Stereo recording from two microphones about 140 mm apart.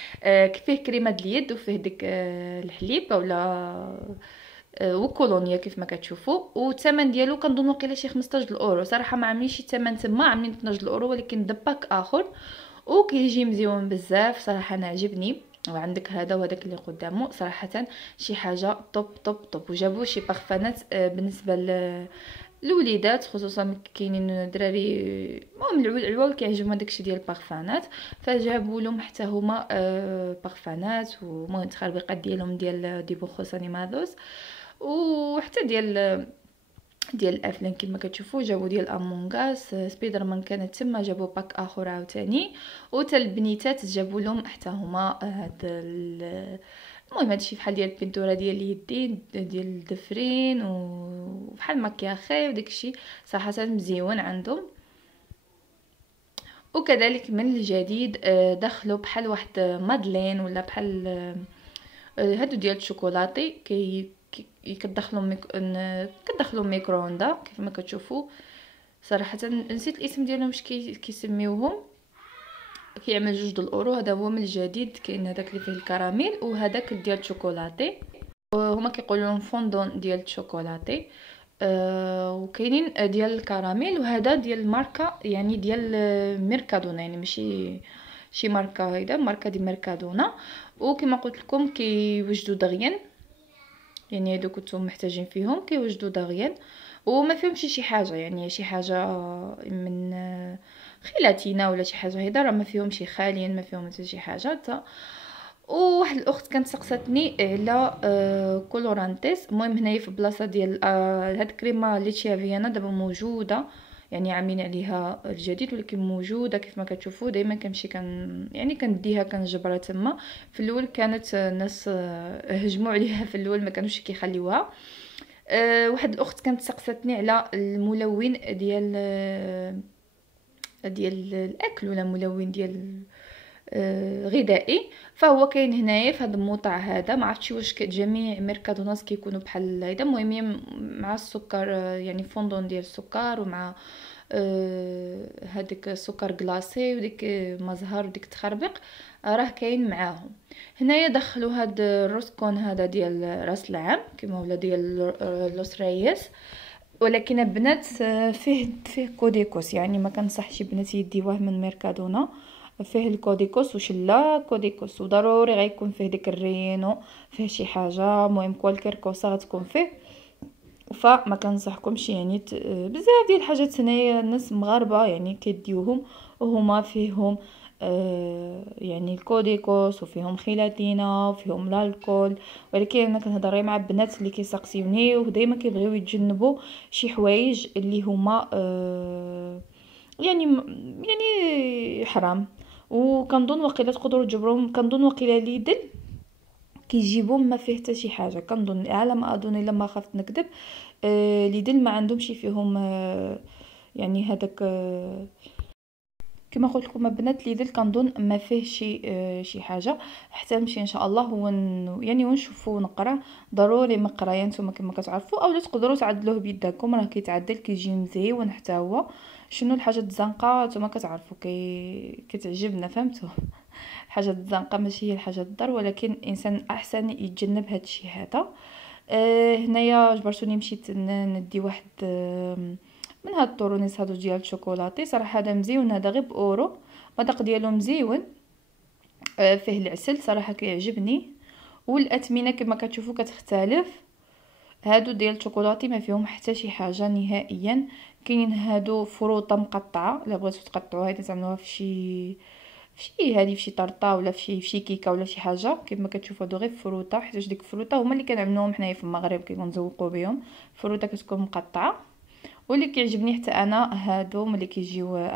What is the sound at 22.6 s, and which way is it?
A woman's voice, 15° right (ahead or behind).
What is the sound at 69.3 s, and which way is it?
Speech, 10° right (ahead or behind).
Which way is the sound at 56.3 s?
10° right (ahead or behind).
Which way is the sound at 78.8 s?
15° right (ahead or behind).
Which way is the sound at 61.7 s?
15° right (ahead or behind).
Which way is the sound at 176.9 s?
15° right (ahead or behind).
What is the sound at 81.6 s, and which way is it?
A woman's voice, 10° right (ahead or behind).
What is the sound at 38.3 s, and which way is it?
Speech, 30° right (ahead or behind).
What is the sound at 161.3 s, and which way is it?
Speech, 20° right (ahead or behind).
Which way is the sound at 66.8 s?
40° right (ahead or behind).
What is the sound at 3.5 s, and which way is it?
Speech, 35° right (ahead or behind).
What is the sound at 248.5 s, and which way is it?
Speech, 15° right (ahead or behind).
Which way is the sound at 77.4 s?
45° right (ahead or behind).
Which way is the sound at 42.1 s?
15° right (ahead or behind).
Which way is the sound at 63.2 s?
15° right (ahead or behind).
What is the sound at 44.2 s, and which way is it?
A woman's voice, 10° right (ahead or behind).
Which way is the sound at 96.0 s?
50° right (ahead or behind).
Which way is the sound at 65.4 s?
50° right (ahead or behind).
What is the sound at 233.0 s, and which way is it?
A woman's voice, 20° right (ahead or behind).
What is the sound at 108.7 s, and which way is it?
Speech, 10° right (ahead or behind).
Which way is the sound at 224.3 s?
20° right (ahead or behind).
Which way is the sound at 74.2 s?
15° right (ahead or behind).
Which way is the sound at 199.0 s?
20° right (ahead or behind).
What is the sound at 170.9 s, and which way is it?
Speech, 15° right (ahead or behind).